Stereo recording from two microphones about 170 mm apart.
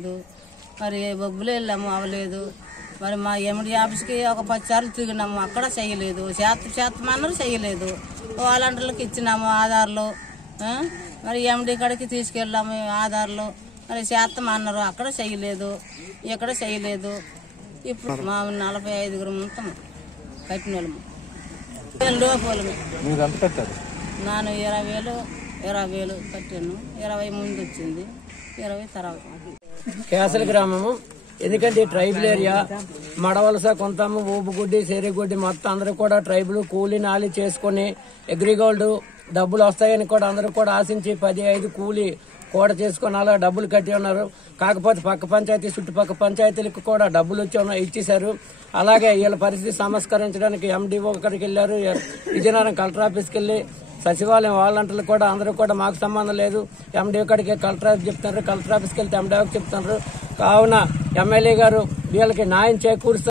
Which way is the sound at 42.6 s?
35° right (ahead or behind).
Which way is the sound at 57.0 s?
35° right (ahead or behind).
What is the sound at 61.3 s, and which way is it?
Speech, 10° right (ahead or behind).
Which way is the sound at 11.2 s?
Centre (ahead or behind).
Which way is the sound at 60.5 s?
35° right (ahead or behind).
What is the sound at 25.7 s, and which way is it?
Speech, 5° right (ahead or behind).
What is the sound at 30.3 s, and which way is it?
Speech, 5° right (ahead or behind).